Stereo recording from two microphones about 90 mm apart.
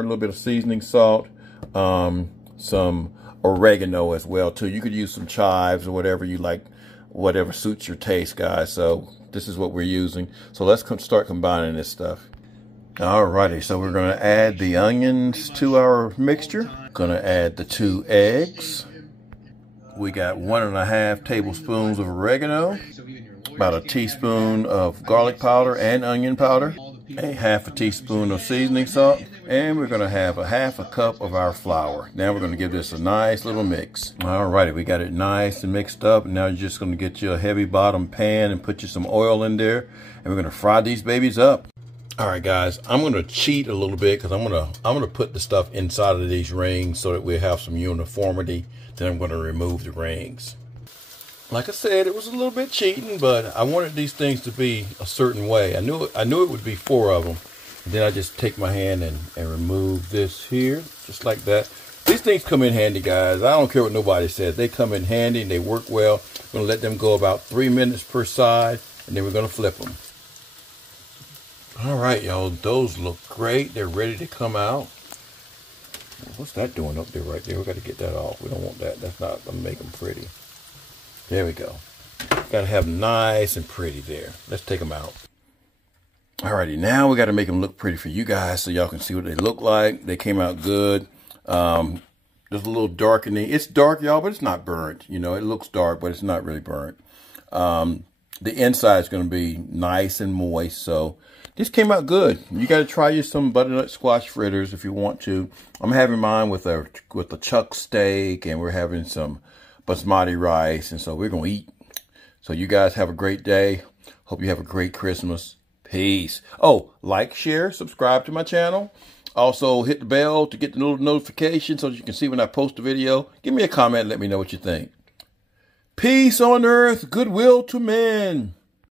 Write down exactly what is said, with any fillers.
A little bit of seasoning salt, um, some oregano as well too. You could use some chives or whatever you like, whatever suits your taste, guys. So this is what we're using. So let's start combining this stuff. Alrighty, so we're going to add the onions to our mixture. Going to add the two eggs. We got one and a half tablespoons of oregano, about a teaspoon of garlic powder and onion powder, a half a teaspoon of seasoning salt, and we're going to have a half a cup of our flour. Now we're going to give this a nice little mix. Alrighty, we got it nice and mixed up. Now you're just going to get you a heavy bottom pan and put you some oil in there, and we're going to fry these babies up. Alright guys, I'm going to cheat a little bit because I'm going to I'm going to put the stuff inside of these rings so that we have some uniformity. Then I'm going to remove the rings. Like I said, it was a little bit cheating, but I wanted these things to be a certain way. I knew I knew it would be four of them. And then I just take my hand and, and remove this here, just like that. These things come in handy, guys. I don't care what nobody says. They come in handy and they work well. I'm going to let them go about three minutes per side, and then we're going to flip them. All right, y'all. Those look great. They're ready to come out. What's that doing up there right there? We got to get that off. We don't want that. That's not going to make them pretty. There we go. Got to have them nice and pretty there. Let's take them out. Alrighty, now we got to make them look pretty for you guys so y'all can see what they look like. They came out good. Um, there's a little darkening. It's dark, y'all, but it's not burnt. You know, it looks dark, but it's not really burnt. Um, the inside is going to be nice and moist, so this came out good. You got to try you some butternut squash fritters if you want to. I'm having mine with a with a chuck steak, and we're having some basmati rice, and so we're going to eat. So you guys have a great day. Hope you have a great Christmas. Peace. Oh, like, share, subscribe to my channel. Also, hit the bell to get the little notification so that you can see when I post a video. Give me a comment and let me know what you think. Peace on earth, goodwill to men.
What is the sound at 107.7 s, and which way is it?
Speech, 15° left (ahead or behind).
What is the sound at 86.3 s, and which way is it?
Speech, 5° left (ahead or behind).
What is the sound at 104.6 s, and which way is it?
Speech, 20° left (ahead or behind).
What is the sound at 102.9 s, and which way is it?
Speech, 15° left (ahead or behind).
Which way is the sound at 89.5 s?
15° left (ahead or behind).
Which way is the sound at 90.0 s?
Centre (ahead or behind).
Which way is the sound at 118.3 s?
5° left (ahead or behind).